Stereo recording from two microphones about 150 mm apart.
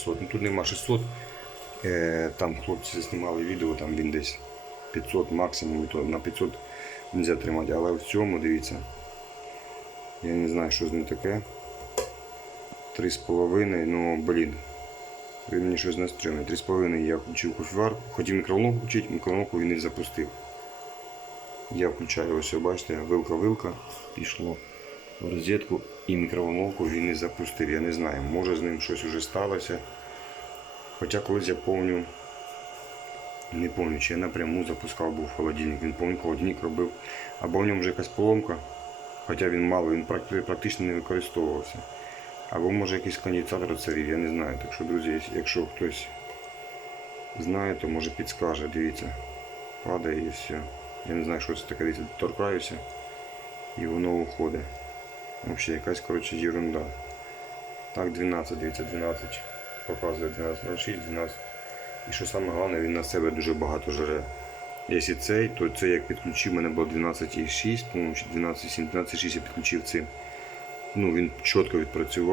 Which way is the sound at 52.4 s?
Centre (ahead or behind).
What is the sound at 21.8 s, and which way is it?
Speech, centre (ahead or behind).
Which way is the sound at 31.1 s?
5° right (ahead or behind).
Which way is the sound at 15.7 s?
5° left (ahead or behind).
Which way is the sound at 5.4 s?
5° right (ahead or behind).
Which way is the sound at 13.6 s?
5° left (ahead or behind).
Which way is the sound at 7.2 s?
5° left (ahead or behind).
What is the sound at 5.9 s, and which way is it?
Speech, 20° right (ahead or behind).